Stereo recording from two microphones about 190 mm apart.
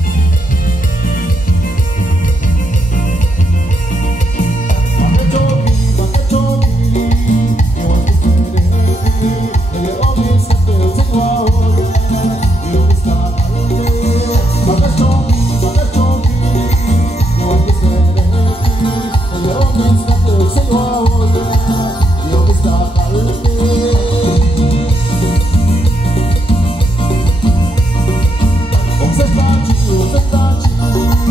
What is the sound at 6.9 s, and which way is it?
Music, 40° left (ahead or behind).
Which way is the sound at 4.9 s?
40° left (ahead or behind).